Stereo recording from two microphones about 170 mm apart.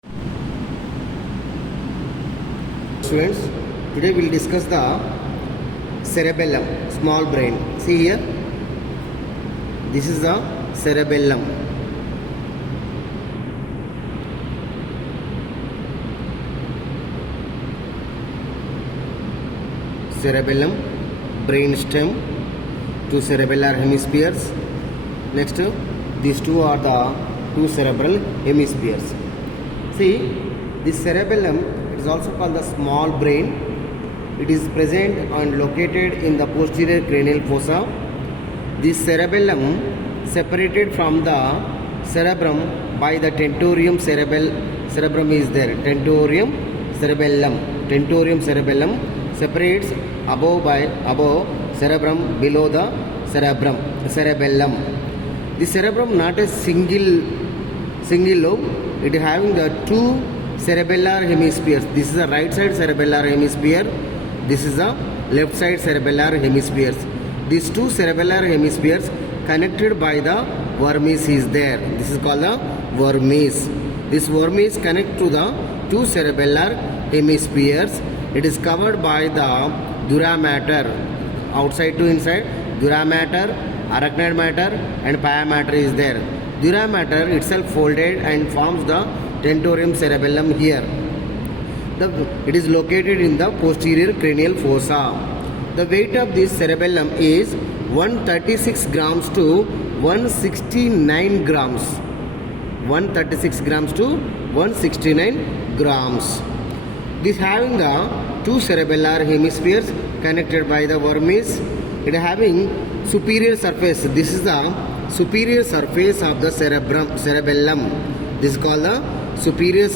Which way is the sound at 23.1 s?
60° left (ahead or behind).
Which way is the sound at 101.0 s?
90° left.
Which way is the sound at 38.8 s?
70° left (ahead or behind).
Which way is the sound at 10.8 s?
70° left (ahead or behind).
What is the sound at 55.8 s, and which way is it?
A man's voice, 65° left (ahead or behind).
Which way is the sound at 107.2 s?
70° left (ahead or behind).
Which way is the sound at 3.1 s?
55° left (ahead or behind).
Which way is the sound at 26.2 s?
50° left (ahead or behind).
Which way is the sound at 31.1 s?
50° left (ahead or behind).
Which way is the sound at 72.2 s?
80° left.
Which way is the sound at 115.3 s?
90° left.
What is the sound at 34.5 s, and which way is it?
Speech, 50° left (ahead or behind).